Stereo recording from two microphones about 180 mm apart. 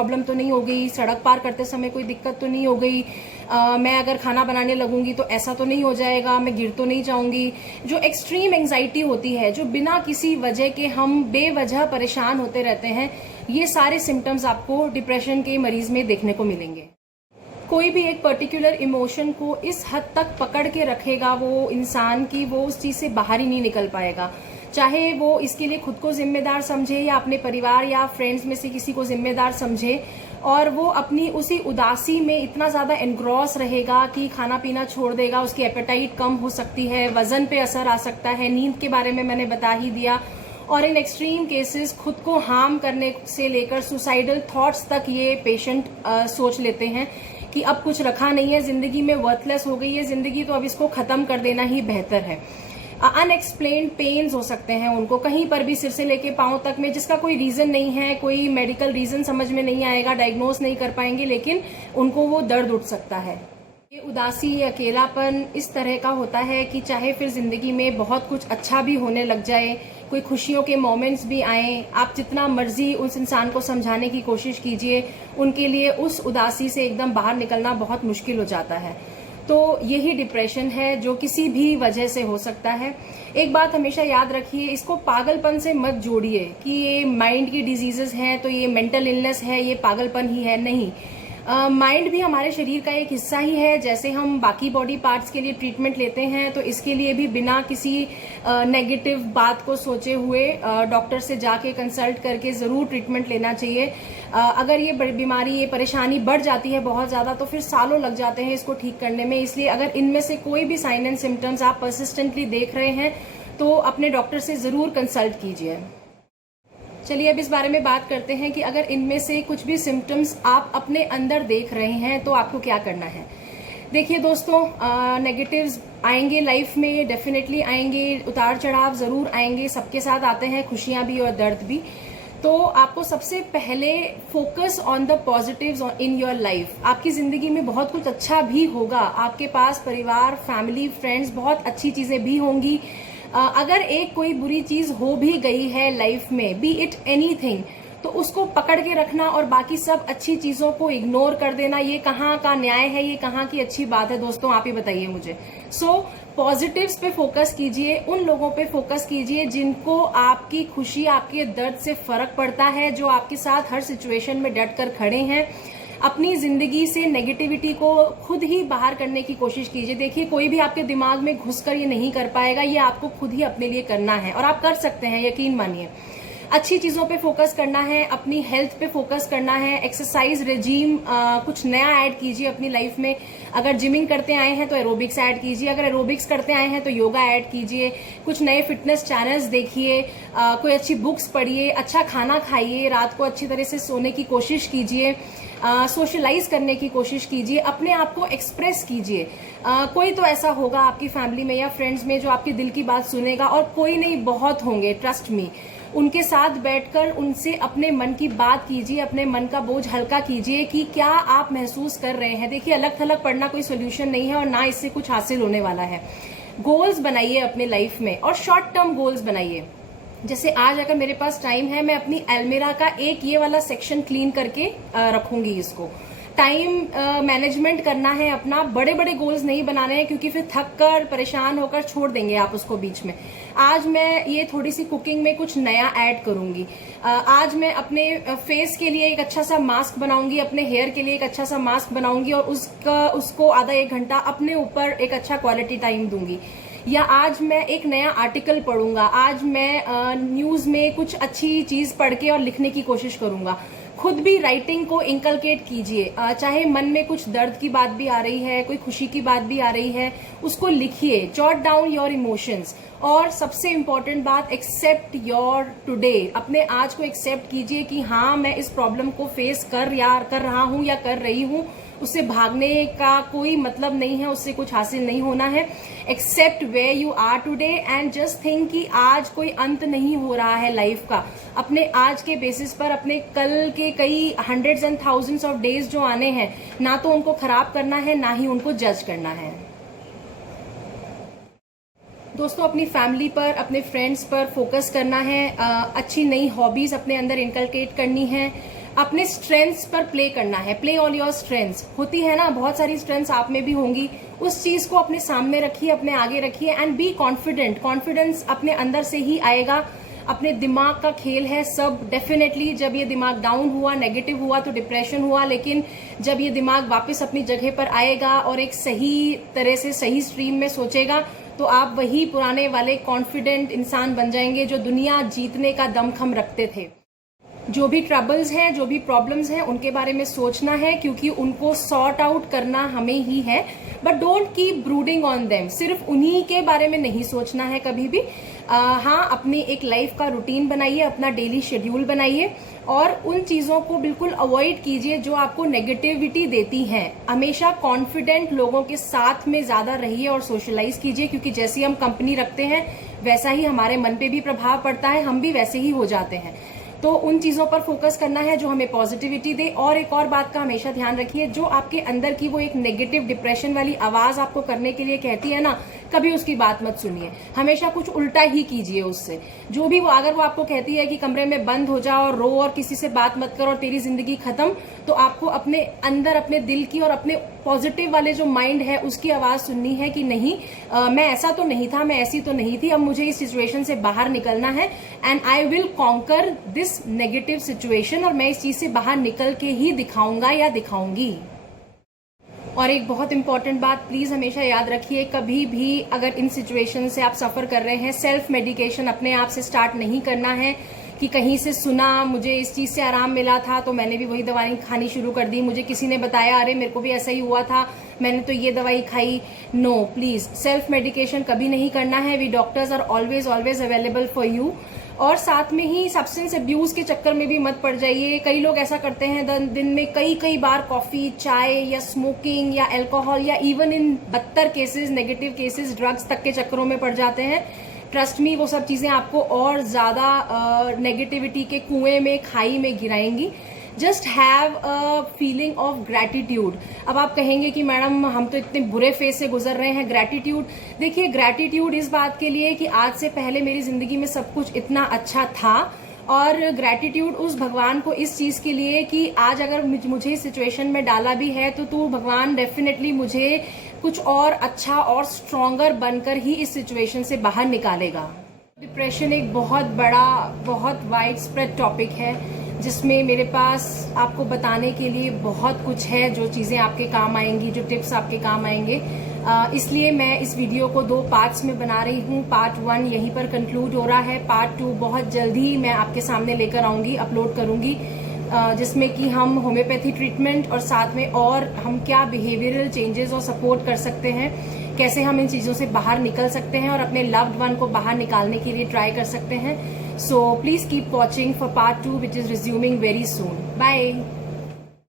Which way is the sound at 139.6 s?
15° left (ahead or behind).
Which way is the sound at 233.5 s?
15° left (ahead or behind).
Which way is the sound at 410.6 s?
15° left (ahead or behind).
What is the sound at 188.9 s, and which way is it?
A woman's voice, 15° left (ahead or behind).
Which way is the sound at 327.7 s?
20° left (ahead or behind).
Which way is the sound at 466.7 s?
15° left (ahead or behind).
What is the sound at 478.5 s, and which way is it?
A woman's voice, 15° left (ahead or behind).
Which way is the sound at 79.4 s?
15° left (ahead or behind).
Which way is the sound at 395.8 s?
15° left (ahead or behind).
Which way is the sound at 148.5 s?
15° left (ahead or behind).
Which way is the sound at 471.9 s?
15° left (ahead or behind).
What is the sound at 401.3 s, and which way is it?
A woman's voice, 20° left (ahead or behind).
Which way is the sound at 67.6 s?
15° left (ahead or behind).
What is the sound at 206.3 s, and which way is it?
A woman's voice, 15° left (ahead or behind).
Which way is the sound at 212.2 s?
15° left (ahead or behind).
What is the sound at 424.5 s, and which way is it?
A woman's voice, 20° left (ahead or behind).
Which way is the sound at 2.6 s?
20° left (ahead or behind).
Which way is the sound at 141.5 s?
15° left (ahead or behind).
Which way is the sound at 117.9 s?
20° left (ahead or behind).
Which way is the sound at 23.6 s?
15° left (ahead or behind).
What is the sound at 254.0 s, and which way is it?
A woman's voice, 15° left (ahead or behind).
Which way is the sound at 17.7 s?
15° left (ahead or behind).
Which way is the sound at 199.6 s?
15° left (ahead or behind).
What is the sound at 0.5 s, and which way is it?
A woman's voice, 20° left (ahead or behind).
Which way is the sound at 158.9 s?
15° left (ahead or behind).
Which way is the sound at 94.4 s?
15° left (ahead or behind).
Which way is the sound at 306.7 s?
15° left (ahead or behind).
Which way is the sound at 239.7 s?
15° left (ahead or behind).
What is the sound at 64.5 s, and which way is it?
A woman's voice, 15° left (ahead or behind).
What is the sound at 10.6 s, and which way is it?
A woman's voice, 20° left (ahead or behind).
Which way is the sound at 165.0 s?
15° left (ahead or behind).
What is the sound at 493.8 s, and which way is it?
A woman's voice, 15° left (ahead or behind).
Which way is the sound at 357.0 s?
15° left (ahead or behind).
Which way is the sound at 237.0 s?
15° left (ahead or behind).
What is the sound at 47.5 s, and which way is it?
A woman's voice, 15° left (ahead or behind).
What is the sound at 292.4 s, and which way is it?
A woman's voice, 20° left (ahead or behind).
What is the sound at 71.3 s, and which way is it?
A woman's voice, 15° left (ahead or behind).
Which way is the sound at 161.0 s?
15° left (ahead or behind).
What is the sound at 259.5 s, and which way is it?
A woman's voice, 15° left (ahead or behind).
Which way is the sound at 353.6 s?
15° left (ahead or behind).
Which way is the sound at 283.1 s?
15° left (ahead or behind).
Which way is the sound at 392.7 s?
20° left (ahead or behind).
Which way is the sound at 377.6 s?
15° left (ahead or behind).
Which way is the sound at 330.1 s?
15° left (ahead or behind).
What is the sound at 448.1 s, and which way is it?
Speech, 20° left (ahead or behind).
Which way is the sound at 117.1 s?
20° left (ahead or behind).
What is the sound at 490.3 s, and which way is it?
A woman's voice, 15° left (ahead or behind).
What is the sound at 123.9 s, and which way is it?
A woman's voice, 15° left (ahead or behind).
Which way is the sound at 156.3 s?
15° left (ahead or behind).